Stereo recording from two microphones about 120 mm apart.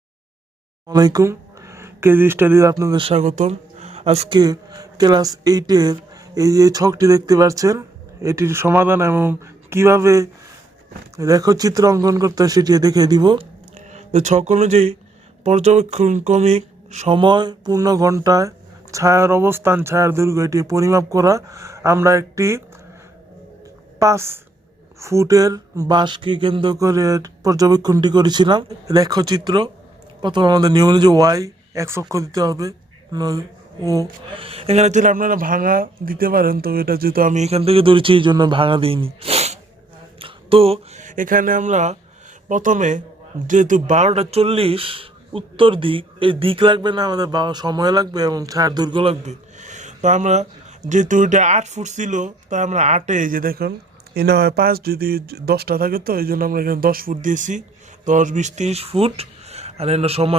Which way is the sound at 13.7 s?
65° right (ahead or behind).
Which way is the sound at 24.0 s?
25° right (ahead or behind).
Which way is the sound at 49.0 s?
55° right (ahead or behind).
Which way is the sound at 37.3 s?
65° right (ahead or behind).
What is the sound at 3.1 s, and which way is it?
Speech, 75° right (ahead or behind).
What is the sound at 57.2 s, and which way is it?
Speech, 90° right.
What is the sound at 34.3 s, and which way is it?
A man's voice, 50° right (ahead or behind).